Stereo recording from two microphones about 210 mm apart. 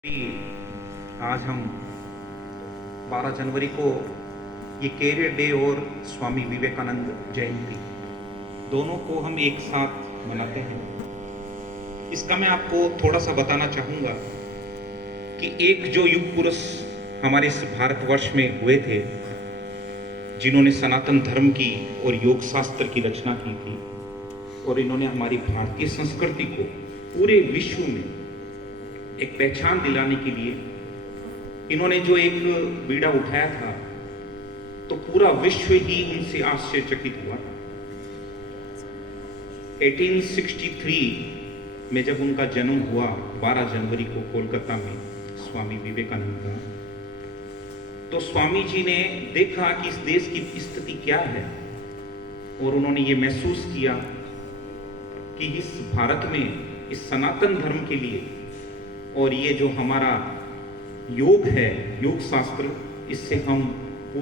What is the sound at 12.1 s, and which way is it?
A man's voice, 40° right (ahead or behind).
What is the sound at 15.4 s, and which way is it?
A man's voice, 55° right (ahead or behind).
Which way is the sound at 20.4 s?
55° right (ahead or behind).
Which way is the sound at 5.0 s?
5° right (ahead or behind).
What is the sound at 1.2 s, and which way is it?
Speech, 15° right (ahead or behind).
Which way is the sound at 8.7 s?
30° right (ahead or behind).